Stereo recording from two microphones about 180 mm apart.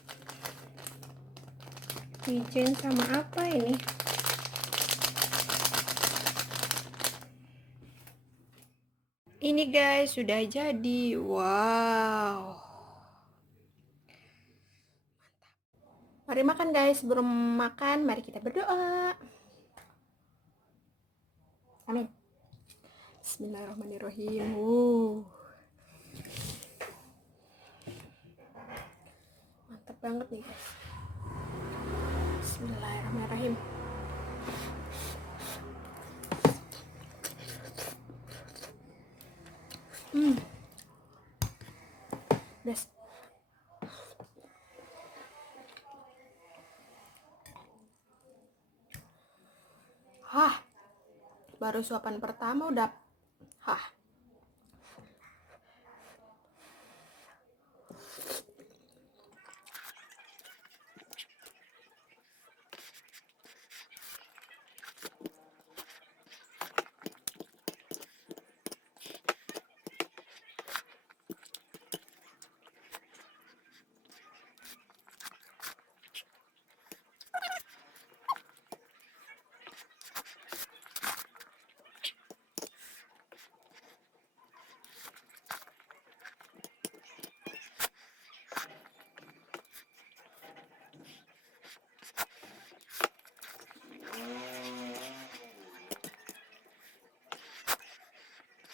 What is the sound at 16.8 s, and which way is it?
A woman's voice, 30° right (ahead or behind).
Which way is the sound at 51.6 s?
20° right (ahead or behind).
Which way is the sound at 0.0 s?
Centre (ahead or behind).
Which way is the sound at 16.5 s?
10° right (ahead or behind).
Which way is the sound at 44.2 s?
40° left (ahead or behind).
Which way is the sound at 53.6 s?
25° right (ahead or behind).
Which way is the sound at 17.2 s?
10° right (ahead or behind).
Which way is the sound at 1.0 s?
5° right (ahead or behind).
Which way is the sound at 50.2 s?
25° right (ahead or behind).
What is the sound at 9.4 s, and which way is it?
Speech, 5° right (ahead or behind).